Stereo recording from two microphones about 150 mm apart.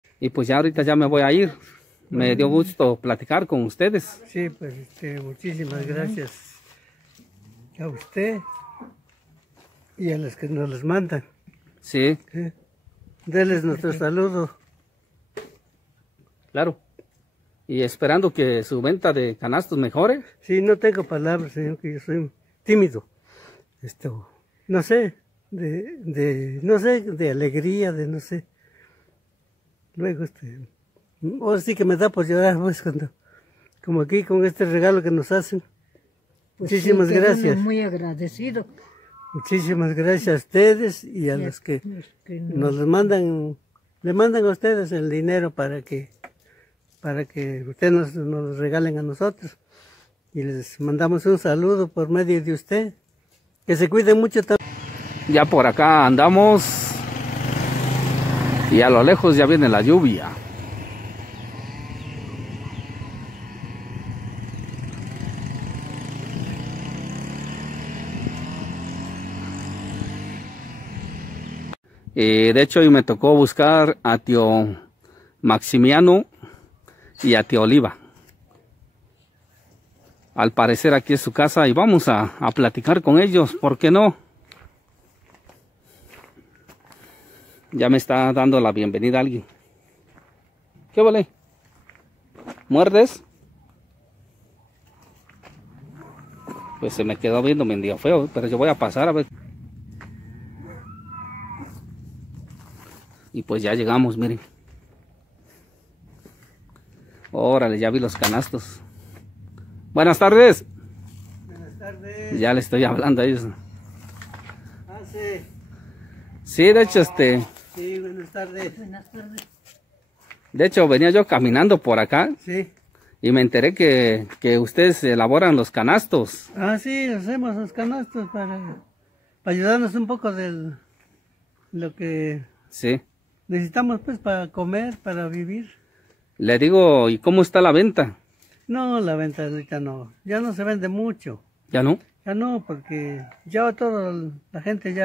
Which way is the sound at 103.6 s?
5° left (ahead or behind).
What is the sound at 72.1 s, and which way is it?
Speech, 10° left (ahead or behind).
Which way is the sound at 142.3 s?
15° right (ahead or behind).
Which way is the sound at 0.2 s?
10° left (ahead or behind).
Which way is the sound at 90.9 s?
5° left (ahead or behind).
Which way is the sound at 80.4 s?
5° left (ahead or behind).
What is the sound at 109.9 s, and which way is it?
Speech, 10° left (ahead or behind).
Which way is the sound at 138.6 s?
5° right (ahead or behind).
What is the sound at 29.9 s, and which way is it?
A man's voice, 15° left (ahead or behind).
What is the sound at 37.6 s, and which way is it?
Speech, 90° left.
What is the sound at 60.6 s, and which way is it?
Vehicle, 70° right (ahead or behind).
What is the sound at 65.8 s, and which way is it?
Vehicle, 65° right (ahead or behind).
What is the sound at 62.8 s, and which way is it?
Vehicle, 70° right (ahead or behind).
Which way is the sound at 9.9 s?
10° right (ahead or behind).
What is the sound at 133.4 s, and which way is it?
Speech, 15° right (ahead or behind).